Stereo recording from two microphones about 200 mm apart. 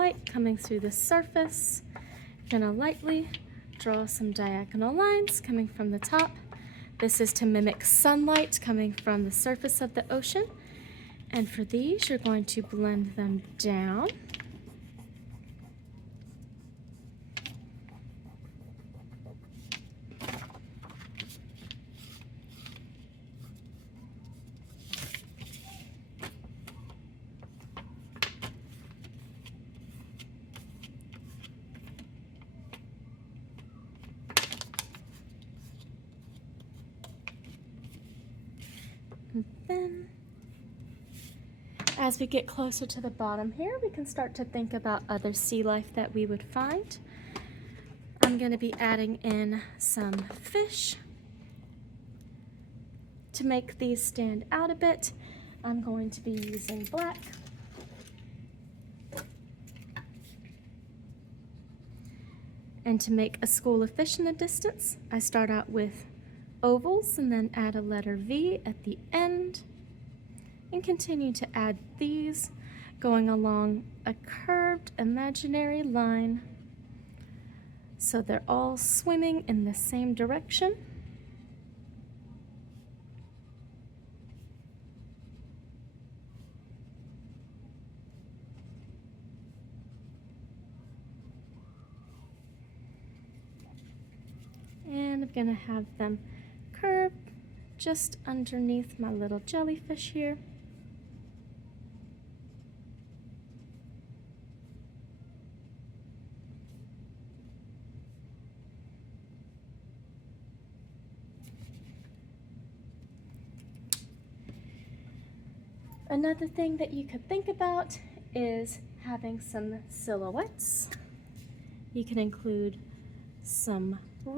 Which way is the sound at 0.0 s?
60° right (ahead or behind).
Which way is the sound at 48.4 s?
50° right (ahead or behind).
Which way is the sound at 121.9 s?
35° right (ahead or behind).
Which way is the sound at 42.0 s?
35° right (ahead or behind).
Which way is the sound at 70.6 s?
45° right (ahead or behind).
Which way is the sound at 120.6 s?
20° right (ahead or behind).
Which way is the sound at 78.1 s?
45° right (ahead or behind).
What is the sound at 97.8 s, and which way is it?
A woman's voice, 40° right (ahead or behind).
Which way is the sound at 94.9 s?
40° right (ahead or behind).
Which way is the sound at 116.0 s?
20° right (ahead or behind).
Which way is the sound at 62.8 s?
45° right (ahead or behind).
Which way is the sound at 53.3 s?
65° right (ahead or behind).